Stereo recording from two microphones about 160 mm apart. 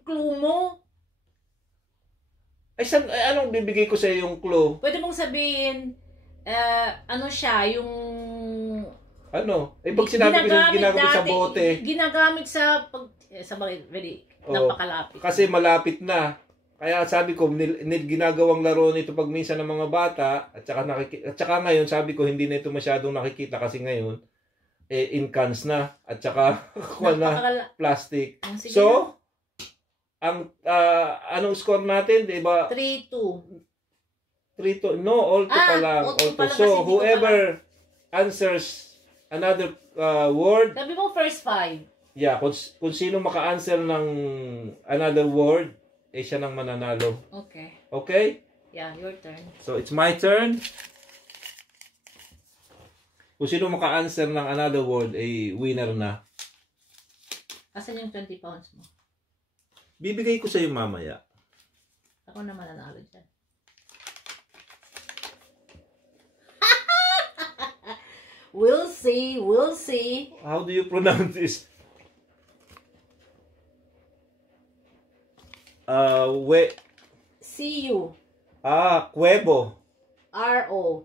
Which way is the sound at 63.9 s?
10° right (ahead or behind).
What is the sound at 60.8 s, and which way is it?
A man's voice, 15° right (ahead or behind).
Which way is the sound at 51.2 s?
10° right (ahead or behind).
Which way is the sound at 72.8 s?
10° right (ahead or behind).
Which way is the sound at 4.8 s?
15° left (ahead or behind).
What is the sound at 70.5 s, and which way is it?
A man's voice, 10° right (ahead or behind).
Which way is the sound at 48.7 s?
20° left (ahead or behind).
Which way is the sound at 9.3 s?
5° right (ahead or behind).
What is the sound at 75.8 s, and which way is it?
A man's voice, 15° right (ahead or behind).